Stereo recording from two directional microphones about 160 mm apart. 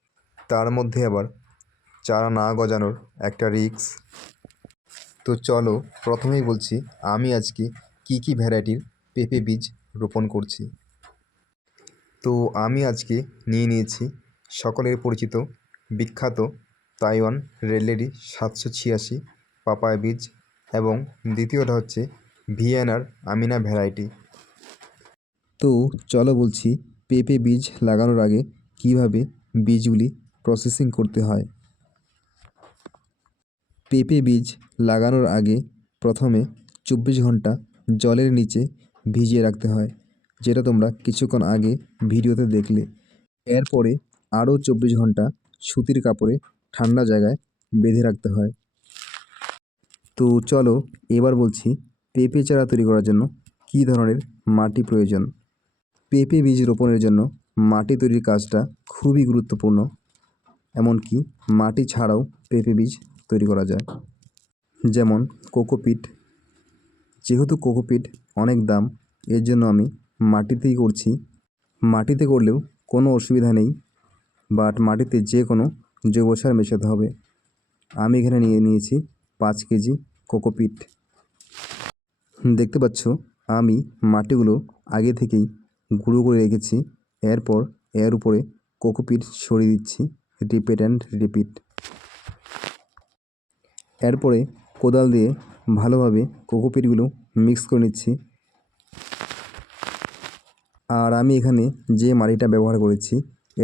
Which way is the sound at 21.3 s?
25° left (ahead or behind).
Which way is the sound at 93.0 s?
30° left (ahead or behind).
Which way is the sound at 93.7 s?
35° left (ahead or behind).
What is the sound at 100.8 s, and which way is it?
Speech, 35° left (ahead or behind).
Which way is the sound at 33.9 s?
40° left (ahead or behind).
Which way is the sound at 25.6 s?
40° left (ahead or behind).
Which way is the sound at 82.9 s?
30° left (ahead or behind).